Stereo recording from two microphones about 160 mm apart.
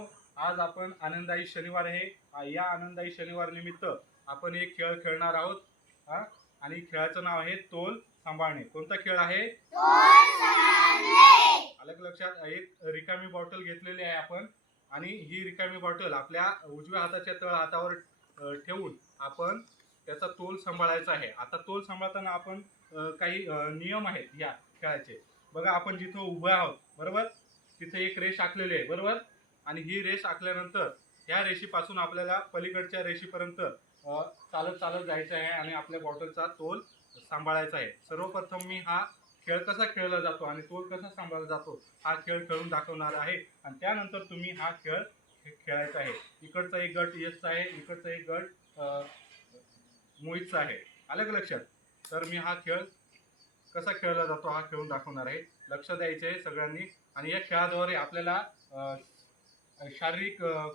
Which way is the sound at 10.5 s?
25° left (ahead or behind).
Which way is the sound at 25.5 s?
25° left (ahead or behind).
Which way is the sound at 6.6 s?
25° left (ahead or behind).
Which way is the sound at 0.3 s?
30° left (ahead or behind).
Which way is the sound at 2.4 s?
25° left (ahead or behind).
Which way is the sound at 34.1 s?
25° left (ahead or behind).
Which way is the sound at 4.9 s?
25° left (ahead or behind).